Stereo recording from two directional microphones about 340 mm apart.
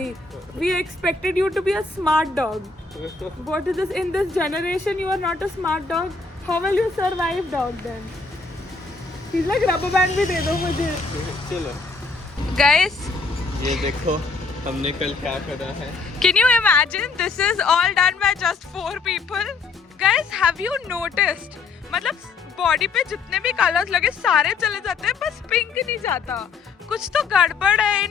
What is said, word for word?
We expected you to be a smart dog. What is this? In this generation, you are not a smart dog. How will you survive, dog, then? He's like rubber band भी दे दो मुझे. चलो. Guys. ये देखो हमने कल क्या करा है. Can you imagine? This is all done by just four people. Guys, have you noticed? मतलब बॉडी पे जितने भी कलर्स लगे सारे चले जाते हैं, बस पिंक नहीं जाता. कुछ तो गड़बड़ है.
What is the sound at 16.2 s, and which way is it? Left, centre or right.
Speech, centre.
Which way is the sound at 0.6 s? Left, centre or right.
Centre.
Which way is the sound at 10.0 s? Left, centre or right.
Left.